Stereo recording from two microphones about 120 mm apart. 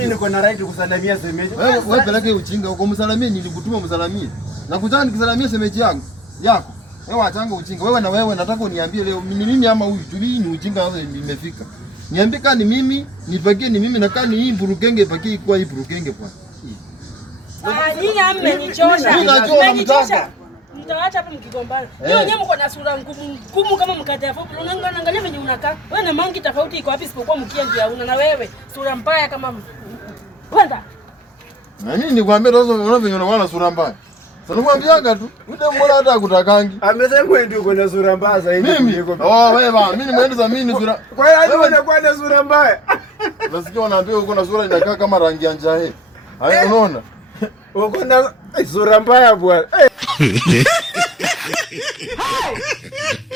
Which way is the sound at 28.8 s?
15° left (ahead or behind).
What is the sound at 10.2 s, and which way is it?
Speech, 30° left (ahead or behind).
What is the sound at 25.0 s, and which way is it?
A woman's voice, 40° left (ahead or behind).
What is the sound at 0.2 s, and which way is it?
Speech, 40° left (ahead or behind).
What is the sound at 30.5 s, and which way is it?
A woman's voice, 40° left (ahead or behind).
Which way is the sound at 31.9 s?
15° left (ahead or behind).